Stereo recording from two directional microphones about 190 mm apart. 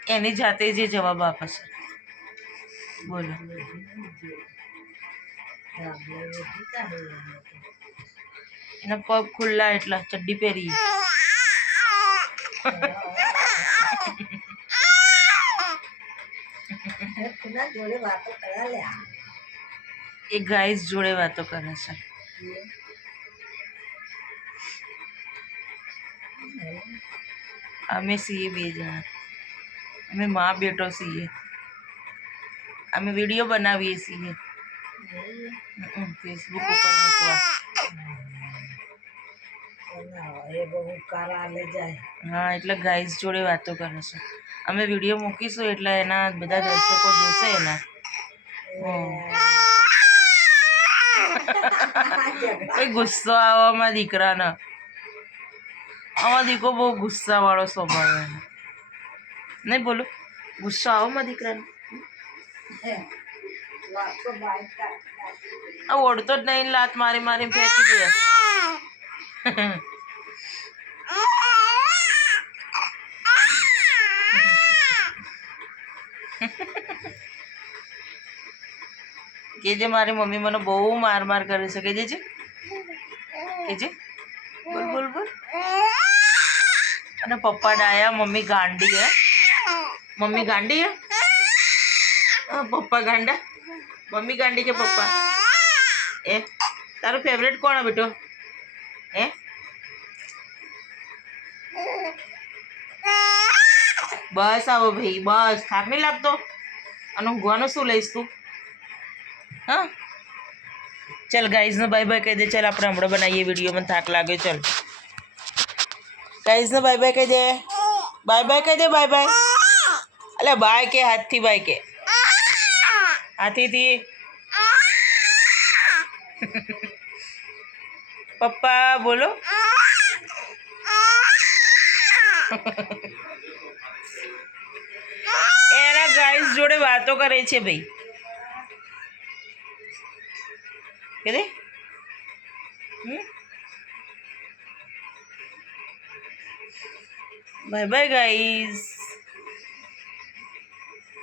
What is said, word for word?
એની જાતે જે જવાબ આપે છે. બોલો. એના પગ ખુલ્લા એટલા ચડ્ડી પહેરી. એ ગાઈસ જોડે વાતો કરે છે. અમે છીએ બે જણા. અમે મા બેટો છીએ. અમે વિડીયો બનાવીએ છીએ ફેસબુક ઉપર મૂકવા. હા એટલે ગાઈસ જોડે વાતો કરે છે. અમે વિડીયો મૂકીશું એટલે એના બધા દર્શકો જોશે એના. કોઈ ગુસ્સો આવવામાં દીકરાને. આમાં દીકરો બહુ ગુસ્સા વાળો સ્વભાવ એને. નહીં બોલું ગુસ્સો આવવામાં દીકરાને. ઓળતો જ નહીં. લાત મારી મારી ફેંકી દે. કેજે મારી મમ્મી મને બહુ માર માર કરે છે. કેજે છે કેજે બોલ બોલ બોલ. અને પપ્પા ડાયા મમ્મી ગાંડી હે. મમ્મી ગાંડી હે. પપ્પા ગાંડા. મમ્મી ગાંડી કે પપ્પા. એ તારો ફેવરેટ કોણ હે બેટો? હે બસ આવો ભાઈ બસ. થાક નહીં લાગતો? અને ઊંઘવાનું શું લઈશ તું? હા ચાલ ગાઈઝને બાય બાય કહી દે. ચાલ આપણે હમણાં બનાવીએ વિડીયો. મને થાક લાગે. ચાલ ગાઈઝને બાય બાય કહી દે. બાય બાય કહી દે. Bye bye. અલે બાય કે હાથથી બાય કે. હાથીથી પપ્પા બોલો. એના ગાઈસ જોડે વાતો કરે છે ભાઈ. કે દે બાય બાય ગાઈસ.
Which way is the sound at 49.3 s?
15° right (ahead or behind).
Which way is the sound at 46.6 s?
20° right (ahead or behind).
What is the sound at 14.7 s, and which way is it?
Baby cry, 15° right (ahead or behind).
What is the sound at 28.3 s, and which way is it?
Speech, 40° right (ahead or behind).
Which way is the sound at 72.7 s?
15° right (ahead or behind).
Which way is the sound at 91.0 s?
15° right (ahead or behind).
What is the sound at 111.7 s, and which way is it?
A woman's voice, 15° left (ahead or behind).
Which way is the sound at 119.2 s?
15° right (ahead or behind).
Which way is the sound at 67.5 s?
10° right (ahead or behind).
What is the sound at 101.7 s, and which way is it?
Laughter, 15° right (ahead or behind).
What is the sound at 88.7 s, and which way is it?
Babbling, 15° right (ahead or behind).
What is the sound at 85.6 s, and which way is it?
Babbling, 15° right (ahead or behind).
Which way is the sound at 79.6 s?
35° left (ahead or behind).